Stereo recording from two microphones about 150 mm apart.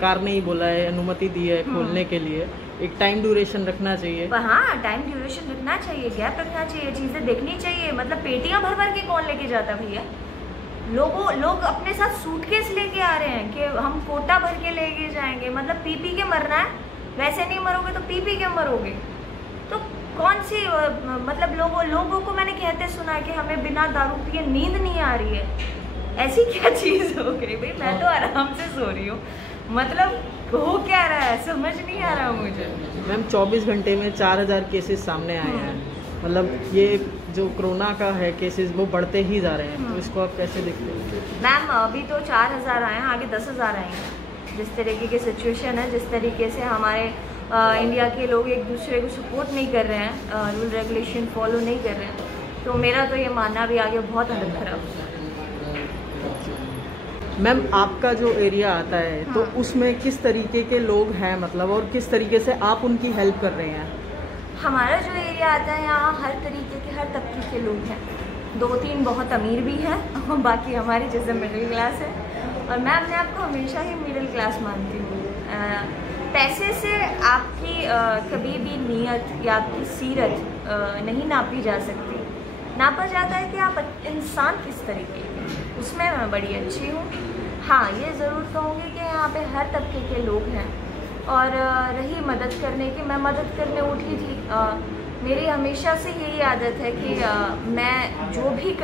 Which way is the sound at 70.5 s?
Centre (ahead or behind).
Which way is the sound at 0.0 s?
15° right (ahead or behind).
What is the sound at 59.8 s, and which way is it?
Speech, 15° right (ahead or behind).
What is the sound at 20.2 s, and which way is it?
A man's voice, 5° right (ahead or behind).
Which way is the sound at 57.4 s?
10° right (ahead or behind).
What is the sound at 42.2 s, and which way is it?
Speech, 10° right (ahead or behind).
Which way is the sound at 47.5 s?
10° right (ahead or behind).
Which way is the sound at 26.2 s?
10° right (ahead or behind).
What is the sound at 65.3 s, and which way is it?
A woman's voice, centre (ahead or behind).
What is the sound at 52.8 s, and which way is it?
Speech, 5° right (ahead or behind).